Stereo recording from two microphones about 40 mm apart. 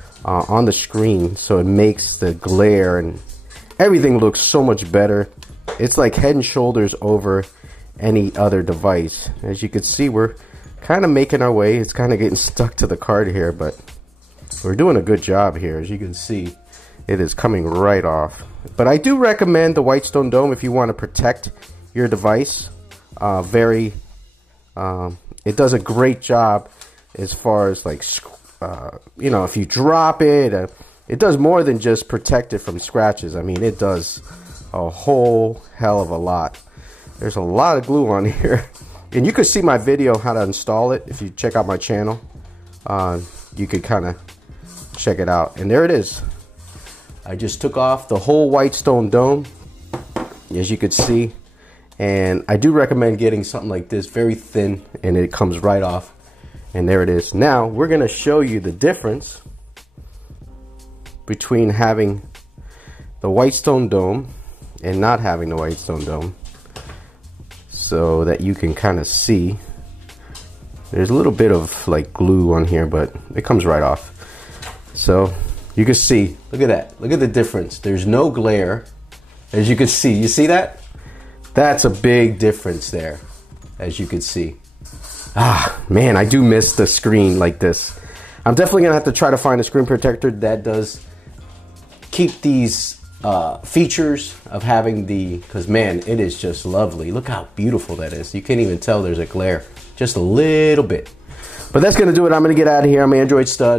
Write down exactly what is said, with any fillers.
uh, on the screen, so it makes the glare and everything look so much better. It's like head and shoulders over any other device. As you can see, we're kind of making our way. It's kind of getting stuck to the card here, but we're doing a good job here. As you can see, it is coming right off. But I do recommend the Whitestone Dome if you want to protect your device. Uh, very, um, it does a great job as far as like, uh, you know, if you drop it, uh, it does more than just protect it from scratches. I mean, it does a whole hell of a lot. There's a lot of glue on here. And you could see my video how to install it if you check out my channel. Uh, you could kind of check it out. And there it is. I just took off the whole Whitestone Dome, as you could see. And I do recommend getting something like this, very thin, and it comes right off. And there it is. Now, we're going to show you the difference between having the Whitestone Dome and not having the Whitestone Dome, so that you can kind of see. There's a little bit of like glue on here, but it comes right off. So you can see, look at that. Look at the difference. There's no glare. As you can see, you see that? That's a big difference there, as you can see. Ah, man, I do miss the screen like this. I'm definitely gonna have to try to find a screen protector that does keep these uh, features of having the, because man, it is just lovely. Look how beautiful that is. You can't even tell there's a glare, just a little bit. But that's gonna do it. I'm gonna get out of here. I'm Android Stud.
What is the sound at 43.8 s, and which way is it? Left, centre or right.
Speech, right.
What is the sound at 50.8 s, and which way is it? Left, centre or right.
Speech, right.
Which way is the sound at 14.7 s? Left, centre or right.
Right.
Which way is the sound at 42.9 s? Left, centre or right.
Centre.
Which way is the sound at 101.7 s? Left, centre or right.
Right.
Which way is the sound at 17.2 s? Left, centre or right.
Right.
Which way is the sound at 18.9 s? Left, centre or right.
Right.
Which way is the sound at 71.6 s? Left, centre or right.
Right.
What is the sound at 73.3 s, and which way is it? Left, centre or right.
Speech, right.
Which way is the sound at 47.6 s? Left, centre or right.
Left.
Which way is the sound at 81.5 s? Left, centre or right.
Right.